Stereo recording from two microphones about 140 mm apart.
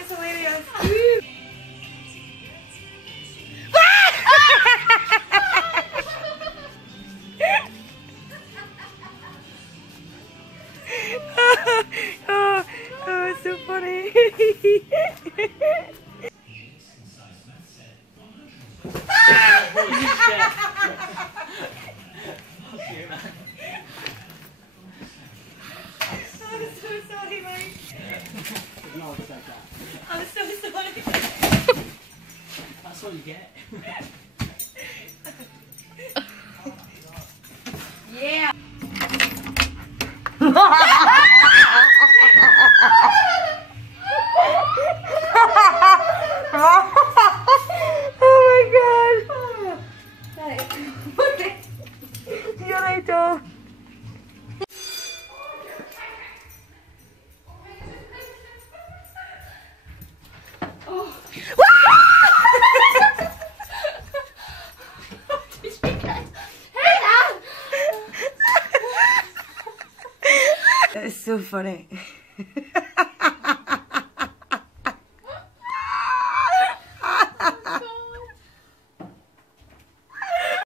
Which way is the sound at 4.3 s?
5° left (ahead or behind).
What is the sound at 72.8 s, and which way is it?
Snicker, 5° right (ahead or behind).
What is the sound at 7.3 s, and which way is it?
Music, 10° left (ahead or behind).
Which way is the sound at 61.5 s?
15° right (ahead or behind).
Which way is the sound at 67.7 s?
10° right (ahead or behind).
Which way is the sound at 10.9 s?
15° left (ahead or behind).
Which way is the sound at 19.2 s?
25° left (ahead or behind).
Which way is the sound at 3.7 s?
15° left (ahead or behind).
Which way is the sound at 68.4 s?
25° right (ahead or behind).